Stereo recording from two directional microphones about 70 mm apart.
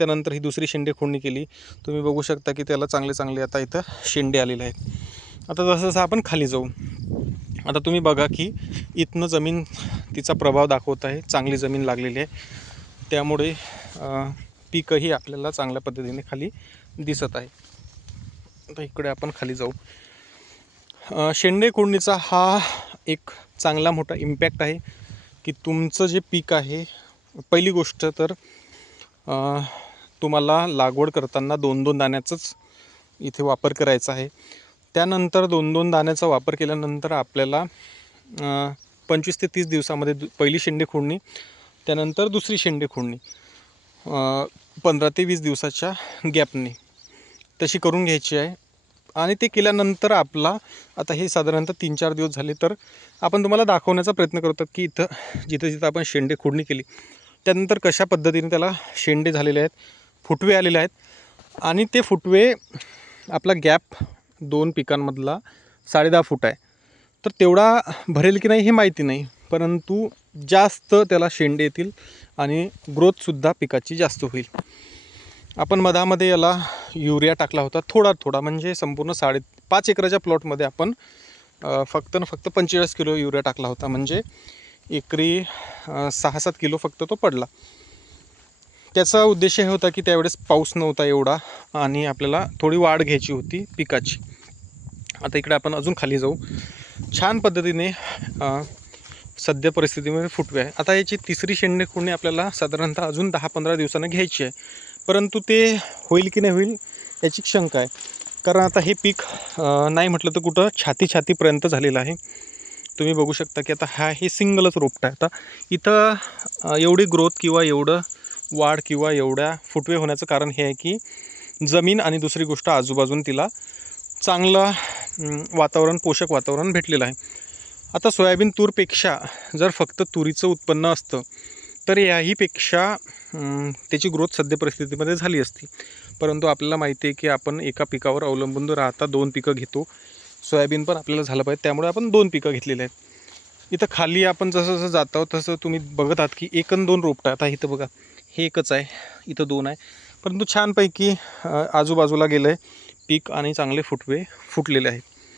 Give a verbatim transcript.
त्यानंतर ही दुसरी शेंडे खोडणी केली, तुम्ही बघू शकता की त्याला चांगले चांगले आता इथं शेंडे आलेले आहेत। आता जसं जसं आपण खाली जाऊ, आता तुम्ही बघा की इथनं जमीन तिचा प्रभाव दाखवत आहे, चांगली जमीन लागलेली आहे, त्यामुळे पीकही आपल्याला चांगल्या पद्धतीने खाली दिसत आहे। आता इकडे आपण खाली जाऊ। शेंडे खोडणीचा हा एक चांगला मोठा इम्पॅक्ट आहे की तुमचं जे पीक आहे, पहिली गोष्ट तर तुम्हाला लागवड करताना दोन दोन दाण्याचाच इथे वापर करायचा आहे। त्यानंतर दोन दोन दाण्याचा वापर केल्यानंतर आपल्याला पंचवीस ते तीस दिवसामध्ये दु पहिली शेंडे खोडणी, त्यानंतर दुसरी शेंडे खोडणी पंधरा ते वीस दिवसाच्या गॅपने तशी करून घ्यायची आहे। आणि ते केल्यानंतर आपला आता हे साधारणतः तीन चार दिवस झाले, तर आपण तुम्हाला दाखवण्याचा प्रयत्न करतात की इथं जिथं जिथं आपण शेंडे खोडणी केली त्यानंतर कशा पद्धतीने त्याला शेंडे झालेले आहेत, फुटवे आलेले आहेत। आणि ते फुटवे आपला गॅप दोन पिकांमधला साडे दहा फूट आहे, तर तेवढा भरेल की नाही हे माहिती नाही, परंतु जास्त त्याला शेंडे येतील आणि ग्रोथसुद्धा पिकाची जास्त होईल। आपण मधामध्ये याला युरिया टाकला होता थोडा थोडा, म्हणजे संपूर्ण साडे पाच एकराच्या प्लॉटमध्ये आपण फक्त न फक्त पंचेचाळीस किलो युरिया टाकला होता, म्हणजे एकरी सहा सात किलो फक्त तो पडला। त्याचा उद्देश हे होता की त्यावेळेस पाऊस नव्हता एवढा आणि आपल्याला थोडी वाढ घ्यायची होती पिकाची। आता इकडे आपण अजून खाली जाऊ। छान पद्धतीने सध्या परिस्थितीमध्ये फुटवे आहे। आता याची तिसरी शेंडे खोडणी आपल्याला साधारणतः अजून दहा पंधरा दिवसांनी घ्यायची आहे, परंतु ते होईल की नाही होईल याची शंका आहे, कारण आता हे पीक नाही म्हटलं तर कुठं छाती छातीपर्यंत झालेलं आहे। तुम्ही बघू शकता की आता हा हे सिंगलच रोपटा आहे। आता इथं एवढी ग्रोथ किंवा एवढं वाढ किंवा एवढ्या फुटवे होण्याचं कारण हे आहे की जमीन आणि दुसरी गोष्ट आजूबाजून तिला चांगलं वातावरण, पोषक वातावरण भेटलेलं आहे। आता सोयाबीन तूरपेक्षा जर फक्त तुरीचं उत्पन्न असतं तर याहीपेक्षा त्याची ग्रोथ सध्या परिस्थितीमध्ये झाली असती, परंतु आपल्याला माहिती आहे की आपण एका पिकावर अवलंबून राहता दोन पिकं घेतो। सोयाबीन पण आपल्याला झालं पाहिजे, त्यामुळे आपण दोन पिकं घेतलेली आहेत। इथं खाली आपण जसं जसं जात आहोत तसं तुम्ही बघत आहात की एक आणि दोन रोपटं, आता इथं बघा हे एकच आहे, इथं दोन आहे, परंतु छानपैकी आजूबाजूला गेलं आहे पीक आणि चांगले फुटवे फुटलेले आहेत।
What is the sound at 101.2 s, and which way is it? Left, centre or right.
Speech, left.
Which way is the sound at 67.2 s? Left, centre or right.
Centre.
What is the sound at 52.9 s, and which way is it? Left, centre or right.
Speech, left.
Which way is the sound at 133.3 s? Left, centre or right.
Left.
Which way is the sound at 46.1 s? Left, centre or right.
Left.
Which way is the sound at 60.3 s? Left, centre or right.
Left.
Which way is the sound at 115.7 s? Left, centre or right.
Left.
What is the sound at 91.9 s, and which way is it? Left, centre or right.
Speech, centre.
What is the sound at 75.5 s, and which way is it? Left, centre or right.
Speech, left.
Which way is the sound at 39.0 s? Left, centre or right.
Left.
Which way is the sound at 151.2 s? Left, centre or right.
Left.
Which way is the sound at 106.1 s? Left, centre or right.
Right.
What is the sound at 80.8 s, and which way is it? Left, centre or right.
Speech, left.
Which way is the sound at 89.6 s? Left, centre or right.
Left.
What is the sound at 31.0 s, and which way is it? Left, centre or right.
Speech, left.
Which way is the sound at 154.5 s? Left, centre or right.
Left.